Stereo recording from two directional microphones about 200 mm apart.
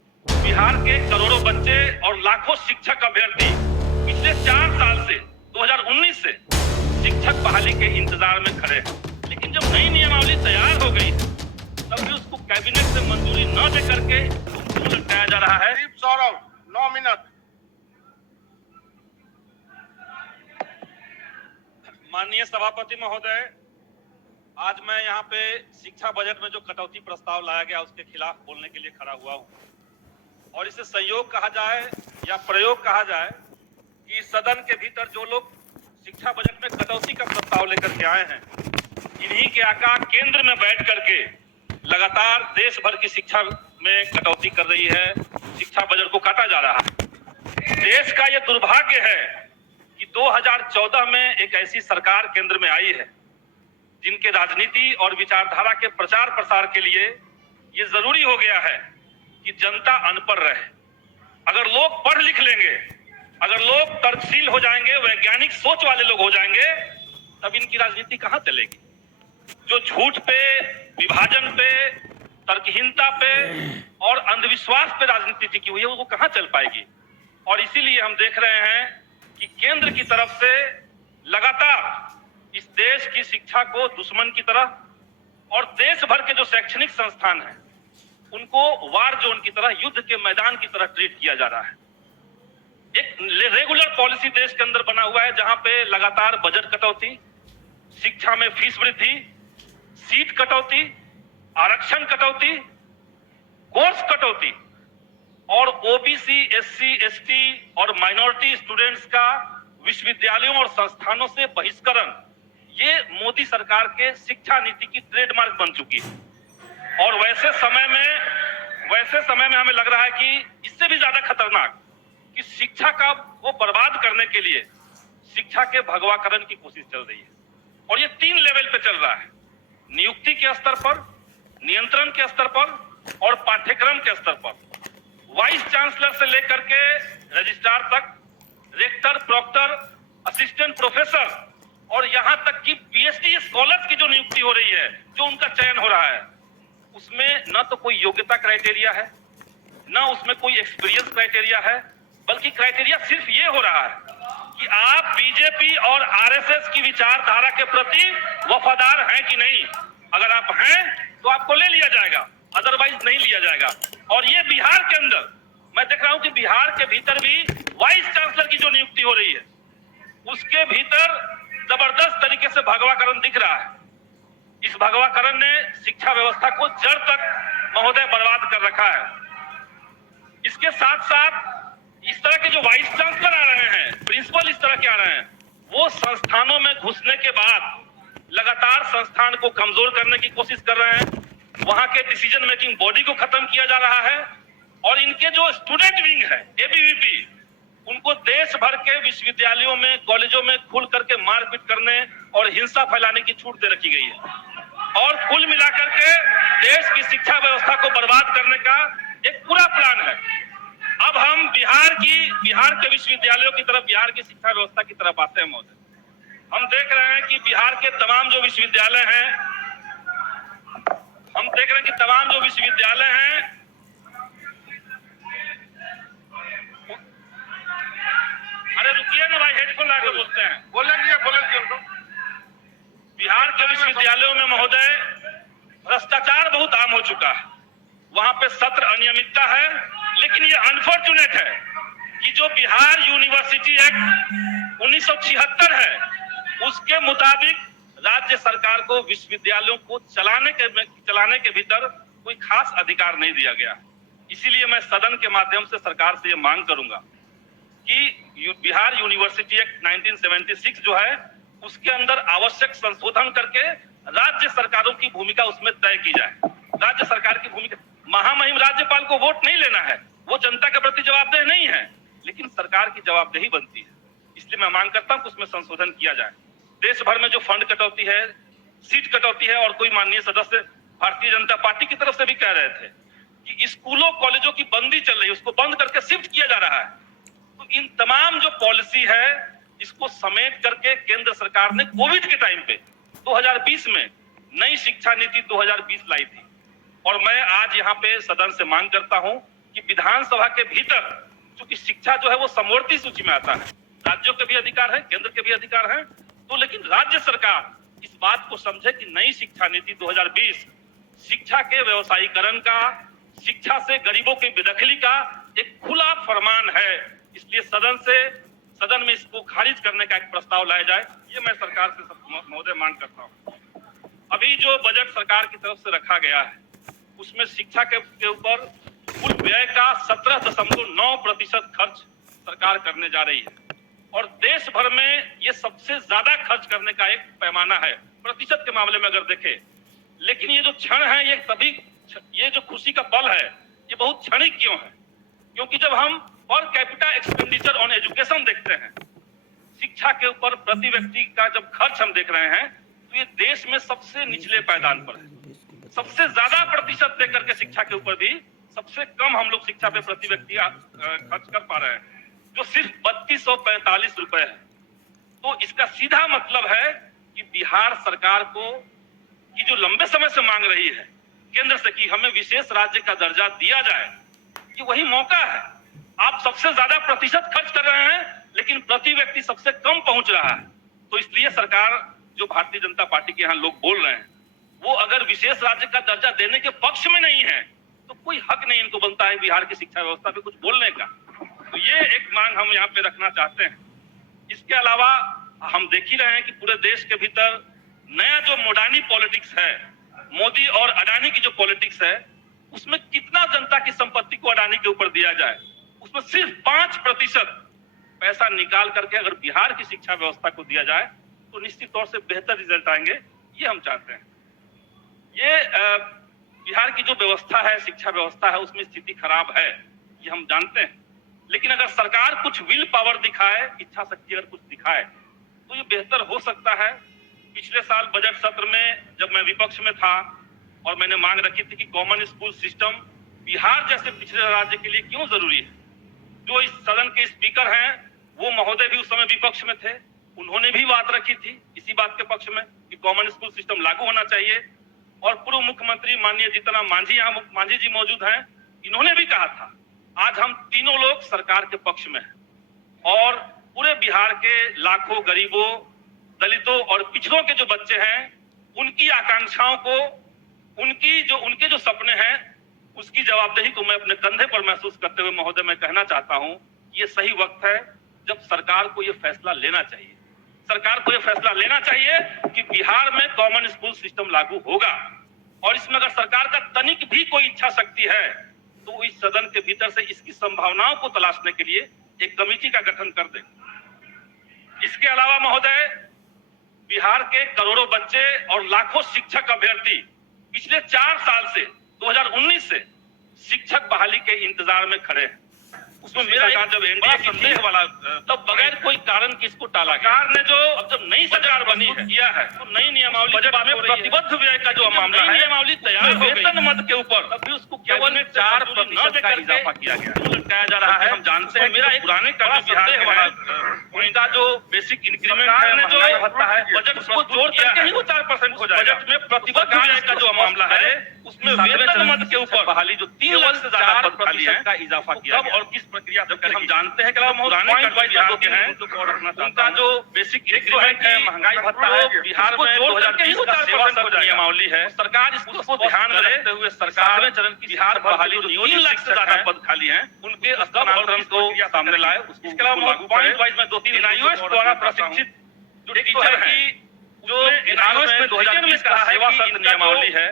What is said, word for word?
बिहार के करोड़ों बच्चे और लाखों शिक्षक अभ्यर्थी पिछले चार साल से दो हज़ार उन्नीस से शिक्षक बहाली के इंतजार में खड़े हैं, लेकिन जब नई नियमावली तैयार हो गई तब भी उसको कैबिनेट से मंजूरी न दे करके लटकाया जा रहा है। सौरभ नौ मिनट। माननीय सभापति महोदय, आज मैं यहाँ पे शिक्षा बजट में जो कटौती प्रस्ताव लाया गया उसके खिलाफ बोलने के लिए खड़ा हुआ हूँ, और इसे संयोग कहा जाए या प्रयोग कहा जाए कि सदन के भीतर जो लोग शिक्षा बजट में कटौती का प्रस्ताव लेकर के आए हैं, इन्हीं के आका केंद्र में बैठ करके लगातार देश भर की शिक्षा में कटौती कर रही है, शिक्षा बजट को काटा जा रहा है। देश का ये दुर्भाग्य है कि दो हज़ार चौदह में एक ऐसी सरकार केंद्र में आई है जिनके राजनीति और विचारधारा के प्रचार प्रसार के लिए ये जरूरी हो गया है कि जनता अनपढ़ रहे। अगर लोग पढ़ लिख लेंगे, अगर लोग तर्कशील हो जाएंगे, वैज्ञानिक सोच वाले लोग हो जाएंगे, तब इनकी राजनीति कहां चलेगी। जो झूठ पे, विभाजन पे, तर्कहीनता पे और अंधविश्वास पे राजनीति टिकी हुई है, वो कहां चल पाएगी। और इसीलिए हम देख रहे हैं कि केंद्र की तरफ से लगातार इस देश की शिक्षा को दुश्मन की तरह और देश भर के जो शैक्षणिक संस्थान हैं उनको वार जोन की तरह, युद्ध के मैदान की तरह ट्रीट किया जा रहा है। एक रेगुलर पॉलिसी देश के अंदर बना हुआ है जहां पे लगातार बजट कटौती, शिक्षा में फीस वृद्धि, सीट कटौती, आरक्षण कटौती, कोर्स कटौती और ओबीसी, एससी, एसटी और माइनॉरिटी स्टूडेंट्स का विश्वविद्यालयों और संस्थानों से बहिष्करण, ये मोदी सरकार के शिक्षा नीति की ट्रेडमार्क बन चुकी है। और वैसे समय में वैसे समय में हमें लग रहा है कि इससे भी ज्यादा खतरनाक कि शिक्षा का वो बर्बाद करने के लिए शिक्षा के भगवाकरण की कोशिश चल रही है। और ये तीन लेवल पे चल रहा है, नियुक्ति के स्तर पर, नियंत्रण के स्तर पर और पाठ्यक्रम के स्तर पर। वाइस चांसलर से लेकर के रजिस्ट्रार तक, रेक्टर, प्रॉक्टर, असिस्टेंट प्रोफेसर और यहां तक कि पीएचडी स्कॉलर्स की जो नियुक्ति हो रही है, जो उनका चयन हो रहा है, उसमें न तो कोई योग्यता क्राइटेरिया है, न उसमें कोई एक्सपीरियंस क्राइटेरिया है, बल्कि क्राइटेरिया सिर्फ ये हो रहा है कि आप बीजेपी और आरएसएस की विचारधारा के प्रति वफादार हैं कि नहीं। अगर आप हैं तो आपको ले लिया जाएगा, अदरवाइज नहीं लिया जाएगा। और ये बिहार के अंदर मैं देख रहा हूं कि बिहार के भीतर भी वाइस चांसलर की जो नियुक्ति हो रही है उसके भीतर जबरदस्त तरीके से भगवाकरण दिख रहा है। इस भगवाकरण ने शिक्षा व्यवस्था को जड़ तक महोदय बर्बाद कर रखा है। इसके साथ साथ इस तरह के जो वाइस चांसलर आ रहे हैं, प्रिंसिपल इस तरह के आ रहे हैं, वो संस्थानों में घुसने के बाद लगातार संस्थान को कमजोर करने की कोशिश कर रहे हैं। वहां के डिसीजन मेकिंग बॉडी को खत्म किया जा रहा है और इनके जो स्टूडेंट विंग है, एबीवीपी, उनको देश भर के विश्वविद्यालयों में, कॉलेजों में खुल करके मारपीट करने और हिंसा फैलाने की छूट दे रखी गई है। और कुल मिलाकर के देश की शिक्षा व्यवस्था को बर्बाद करने का एक पूरा प्लान है। अब हम बिहार की बिहार के विश्वविद्यालयों की तरफ, बिहार की शिक्षा व्यवस्था की तरफ आते हैं महोदय। हम देख रहे हैं कि बिहार के तमाम जो विश्वविद्यालय हैं हम देख रहे हैं कि तमाम जो विश्वविद्यालय हैं अरे रुकिए ना भाई, हेडफोन लाकर बोलते हैं। बोले बोले बिहार के विश्वविद्यालयों में महोदय भ्रष्टाचार बहुत आम हो चुका है। वहां पे सत्र अनियमितता है, लेकिन ये अनफॉर्चुनेट है कि जो बिहार यूनिवर्सिटी एक्ट उन्नीस सौ छिहत्तर है, उसके मुताबिक राज्य सरकार को विश्वविद्यालयों को चलाने के चलाने के भीतर कोई खास अधिकार नहीं दिया गया। इसीलिए मैं सदन के माध्यम से सरकार से ये मांग करूंगा कि बिहार यूनिवर्सिटी एक्ट उन्नीस सौ छिहत्तर जो है उसके अंदर आवश्यक संशोधन करके राज्य सरकारों की भूमिका उसमें तय की जाए। राज्य सरकार की भूमिका, महामहिम राज्यपाल को वोट नहीं लेना है, वो जनता के प्रति जवाबदेह नहीं है, लेकिन सरकार की जवाबदेही बनती है। इसलिए मैं मांग करता हूं कि उसमें संशोधन किया जाए। देश भर में जो फंड कटौती है, सीट कटौती है, और कोई माननीय सदस्य भारतीय जनता पार्टी की तरफ से भी कह रहे थे कि स्कूलों कॉलेजों की बंदी चल रही है, उसको बंद करके शिफ्ट किया जा रहा है। तो इन तमाम जो पॉलिसी है इसको समेट करके केंद्र सरकार ने कोविड के टाइम पे दो हज़ार बीस में नई शिक्षा नीति दो हज़ार बीस लाई थी। और मैं आज यहाँ पे सदन से मांग करता हूँ कि विधानसभा के भीतर चूंकि शिक्षा जो है वो समवर्ती सूची में आता है, राज्यों के भी अधिकार है, केंद्र के भी अधिकार है, तो लेकिन राज्य सरकार इस बात को समझे कि नई शिक्षा नीति दो हज़ार बीस शिक्षा के व्यवसायीकरण का, शिक्षा से गरीबों की बेदखली का एक खुला फरमान है। इसलिए सदन से सदन में इसको खारिज करने का एक प्रस्ताव लाया जाए, ये मैं सरकार से महोदय मांग करता हूँ। अभी जो बजट सरकार की तरफ से रखा गया है उसमें शिक्षा के ऊपर कुल व्यय का सत्रह दशमलव नौ प्रतिशत खर्च सरकार करने जा रही है और देश भर में ये सबसे ज्यादा खर्च करने का एक पैमाना है प्रतिशत के मामले में अगर देखें। लेकिन ये जो क्षण है ये तभी ये जो खुशी का पल है ये बहुत क्षणिक क्यों है? क्योंकि जब हम per capita expenditure on education देखते हैं, शिक्षा के ऊपर प्रति व्यक्ति का जब खर्च हम देख रहे हैं तो ये देश में सबसे निचले पायदान पर है। सबसे ज्यादा प्रतिशत दे करके शिक्षा के ऊपर भी सबसे कम हम लोग शिक्षा पे प्रति व्यक्ति खर्च कर पा रहे हैं, जो सिर्फ बत्तीस सौ पैंतालीस रुपए है। तो इसका सीधा मतलब है कि बिहार सरकार को की जो लंबे समय से मांग रही है केंद्र से कि हमें विशेष राज्य का दर्जा दिया जाए, ये वही मौका है। आप सबसे ज्यादा प्रतिशत खर्च कर रहे हैं लेकिन प्रति व्यक्ति सबसे कम पहुंच रहा है। तो इसलिए सरकार, जो भारतीय जनता पार्टी के यहाँ लोग बोल रहे हैं, वो अगर विशेष राज्य का दर्जा देने के पक्ष में नहीं है तो कोई हक नहीं इनको बनता है बिहार की शिक्षा व्यवस्था पे कुछ बोलने का। तो ये एक मांग हम यहाँ पे रखना चाहते हैं। इसके अलावा हम देख ही रहे हैं कि पूरे देश के भीतर नया जो मोडानी पॉलिटिक्स है, मोदी और अडानी की जो पॉलिटिक्स है, उसमें कितना जनता की संपत्ति को अडानी के ऊपर दिया जाए, उसमें सिर्फ पांच प्रतिशत पैसा निकाल करके अगर बिहार की शिक्षा व्यवस्था को दिया जाए तो निश्चित तौर से बेहतर रिजल्ट आएंगे, ये हम चाहते हैं। ये बिहार की जो व्यवस्था है, शिक्षा व्यवस्था है, उसमें स्थिति खराब है, ये हम जानते हैं। लेकिन अगर सरकार कुछ विल पावर दिखाए, इच्छा शक्ति अगर कुछ दिखाए तो ये बेहतर हो सकता है। पिछले साल बजट सत्र में जब मैं विपक्ष में था और मैंने मांग रखी थी कि कॉमन स्कूल सिस्टम बिहार जैसे पिछड़े राज्य के लिए क्यों जरूरी है, जो इस सदन के स्पीकर हैं वो महोदय भी उस समय विपक्ष में थे, उन्होंने भी बात रखी थी इसी बात के पक्ष में कि कॉमन स्कूल सिस्टम लागू होना चाहिए। और पूर्व मुख्यमंत्री माननीय जीतन राम मांझी, यहाँ मांझी जी मौजूद हैं, इन्होंने भी कहा था। आज हम तीनों लोग सरकार के पक्ष में हैं और पूरे बिहार के लाखों गरीबों, दलितों और पिछड़ों के जो बच्चे हैं, उनकी आकांक्षाओं को, उनकी जो उनके जो सपने हैं, उसकी जवाबदेही को मैं अपने कंधे पर महसूस करते हुए महोदय मैं कहना चाहता हूं कि ये सही वक्त है जब सरकार को ये फैसला लेना चाहिए। सरकार को ये फैसला लेना चाहिए कि बिहार में कॉमन स्कूल सिस्टम लागू होगा और इसमें अगर सरकार का तनिक भी कोई इच्छा शक्ति है तो इस सदन के भीतर से इसकी संभावनाओं को तलाशने के लिए एक कमेटी का गठन कर दे। इसके अलावा महोदय, बिहार के करोड़ों बच्चे और लाखों शिक्षक अभ्यर्थी पिछले चार साल से दो हज़ार उन्नीस से शिक्षक बहाली के इंतजार में खड़े हैं। उसमें मेरा जब एनडीए संदेह वाला तब बगैर कोई कारण किसको टाला गया। सरकार ने जो अब जब नई सरकार बनी है किया है तो नई नियमावली बजट में प्रतिबद्ध व्यय का जो मामला है, नियमावली तैयार हो गई, वेतन मद के ऊपर तभी उसको केवल चार प्रतिशत का इजाफा किया गया, लटकाया जा रहा है। हम जानते हैं मेरा एक पुराने का संदेह वाला उनका जो बेसिक इंक्रीमेंट है जो भत्ता है, बजट को जोड़ करके ही वो चार परसेंट हो जाएगा। बजट में प्रतिबद्ध व्यय का जो मामला है उसमें वेतन मद के ऊपर बहाली जो तीन लाख से ज्यादा पद खाली है का इजाफा किया गया और किस प्रक्रिया से हम जानते हैं कि उनका जो बेसिक इंक्रीमेंट है, महंगाई भत्ता है, बिहार में दो हज़ार बीस का सेवा कर नियमावली है। सरकार इसको ध्यान में रखते हुए सरकार चरण की बिहार बहाली जो तीन लाख से ज्यादा पद खाली हैं उनके स्थानांतरण को सामने लाए। इसके अलावा पॉइंट वाइज में दो तीन एनआईओएस द्वारा प्रशिक्षित जो टीचर की जो एनआईओएस में दो हज़ार बीस का सेवा नियमावली है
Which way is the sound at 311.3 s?
50° right (ahead or behind).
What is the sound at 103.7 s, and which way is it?
A man's voice, 45° right (ahead or behind).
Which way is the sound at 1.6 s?
50° right (ahead or behind).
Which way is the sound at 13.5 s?
Centre (ahead or behind).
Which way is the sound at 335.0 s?
50° right (ahead or behind).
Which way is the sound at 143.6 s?
45° right (ahead or behind).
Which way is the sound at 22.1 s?
45° right (ahead or behind).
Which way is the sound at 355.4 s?
25° left (ahead or behind).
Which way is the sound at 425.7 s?
50° right (ahead or behind).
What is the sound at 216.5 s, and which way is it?
A man's voice, 50° right (ahead or behind).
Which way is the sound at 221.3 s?
50° right (ahead or behind).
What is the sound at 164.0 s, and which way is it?
A man's voice, 50° right (ahead or behind).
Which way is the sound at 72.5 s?
45° right (ahead or behind).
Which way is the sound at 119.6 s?
45° right (ahead or behind).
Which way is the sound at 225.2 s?
50° right (ahead or behind).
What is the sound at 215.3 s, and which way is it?
Vehicle, 50° right (ahead or behind).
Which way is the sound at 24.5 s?
45° right (ahead or behind).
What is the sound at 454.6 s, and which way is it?
A man's voice, 50° right (ahead or behind).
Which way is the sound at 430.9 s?
50° right (ahead or behind).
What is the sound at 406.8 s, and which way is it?
A man's voice, 50° right (ahead or behind).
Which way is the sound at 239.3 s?
50° right (ahead or behind).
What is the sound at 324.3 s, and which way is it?
A man's voice, 50° right (ahead or behind).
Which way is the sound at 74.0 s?
45° right (ahead or behind).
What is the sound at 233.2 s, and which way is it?
A man's voice, 50° right (ahead or behind).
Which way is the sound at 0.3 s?
Centre (ahead or behind).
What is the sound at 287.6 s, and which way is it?
A man's voice, 50° right (ahead or behind).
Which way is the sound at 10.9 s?
Centre (ahead or behind).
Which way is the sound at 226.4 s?
50° right (ahead or behind).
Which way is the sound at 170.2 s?
45° right (ahead or behind).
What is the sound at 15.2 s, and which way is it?
A man's voice, 50° right (ahead or behind).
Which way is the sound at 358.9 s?
50° right (ahead or behind).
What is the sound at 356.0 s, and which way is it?
A man's voice, 50° right (ahead or behind).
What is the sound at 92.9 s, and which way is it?
A man's voice, 45° right (ahead or behind).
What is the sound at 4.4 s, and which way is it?
Music, 55° right (ahead or behind).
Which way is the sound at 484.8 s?
50° right (ahead or behind).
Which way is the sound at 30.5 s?
45° right (ahead or behind).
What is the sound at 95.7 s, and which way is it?
A man's voice, 45° right (ahead or behind).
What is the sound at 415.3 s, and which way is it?
A man's voice, 50° right (ahead or behind).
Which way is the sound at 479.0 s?
50° right (ahead or behind).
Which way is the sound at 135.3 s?
45° right (ahead or behind).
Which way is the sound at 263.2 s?
50° right (ahead or behind).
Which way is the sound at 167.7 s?
50° right (ahead or behind).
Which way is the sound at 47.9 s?
50° right (ahead or behind).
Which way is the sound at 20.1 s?
45° right (ahead or behind).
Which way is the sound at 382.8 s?
50° right (ahead or behind).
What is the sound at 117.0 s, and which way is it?
A man's voice, 45° right (ahead or behind).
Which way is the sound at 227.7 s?
50° right (ahead or behind).